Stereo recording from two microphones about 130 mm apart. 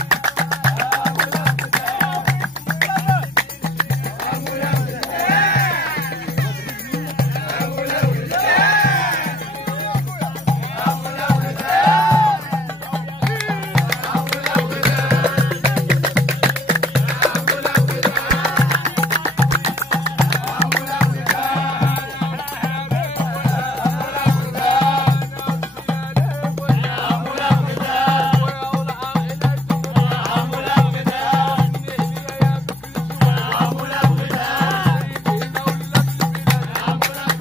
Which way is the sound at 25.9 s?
10° left (ahead or behind).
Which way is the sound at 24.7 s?
35° left (ahead or behind).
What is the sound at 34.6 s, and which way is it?
Music, centre (ahead or behind).